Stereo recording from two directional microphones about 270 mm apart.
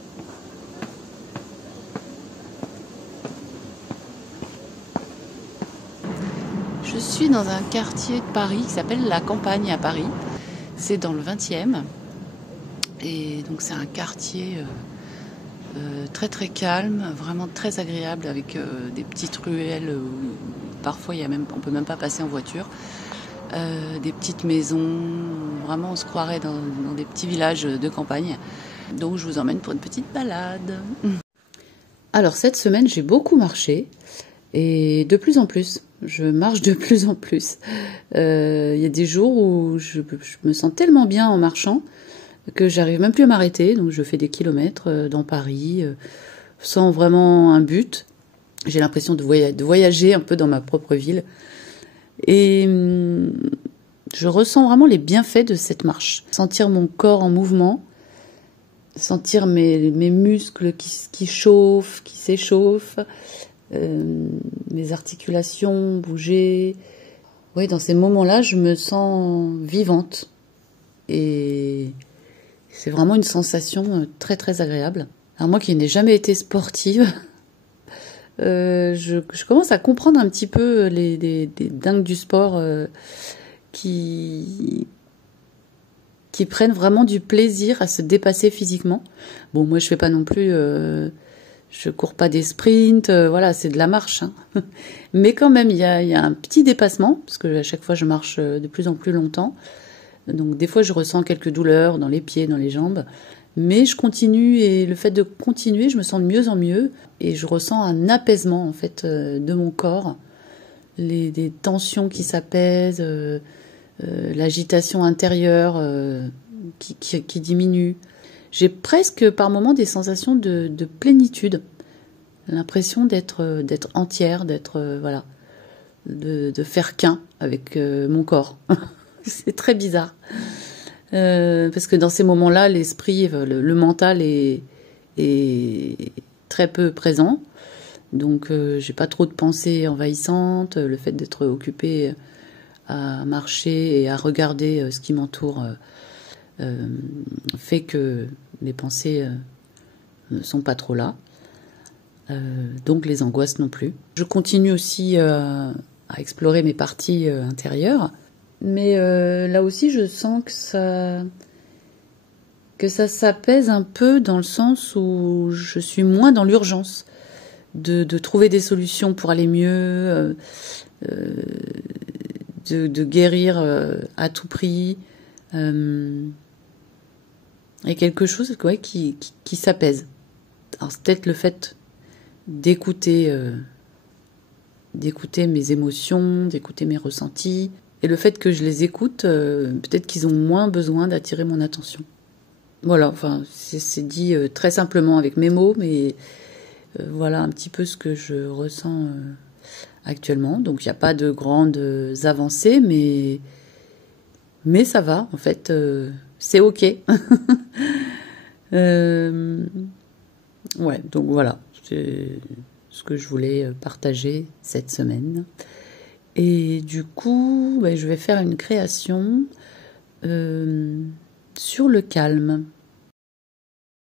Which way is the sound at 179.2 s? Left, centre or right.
Left.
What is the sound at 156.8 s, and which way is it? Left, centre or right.
A woman's voice, left.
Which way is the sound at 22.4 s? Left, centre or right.
Centre.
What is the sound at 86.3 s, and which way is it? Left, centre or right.
Speech, left.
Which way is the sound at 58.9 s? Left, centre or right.
Left.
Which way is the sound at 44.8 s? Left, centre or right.
Left.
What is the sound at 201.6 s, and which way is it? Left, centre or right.
Speech, left.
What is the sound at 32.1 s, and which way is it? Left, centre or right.
Speech, left.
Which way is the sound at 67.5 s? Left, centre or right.
Left.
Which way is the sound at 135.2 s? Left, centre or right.
Left.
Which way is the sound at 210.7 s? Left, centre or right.
Left.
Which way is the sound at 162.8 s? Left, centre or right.
Left.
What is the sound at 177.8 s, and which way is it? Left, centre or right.
A woman's voice, left.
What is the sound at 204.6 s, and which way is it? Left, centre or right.
Speech, left.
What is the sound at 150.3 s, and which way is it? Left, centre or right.
Speech, left.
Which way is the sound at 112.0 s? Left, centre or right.
Left.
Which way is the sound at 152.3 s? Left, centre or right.
Left.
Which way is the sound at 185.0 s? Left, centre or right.
Left.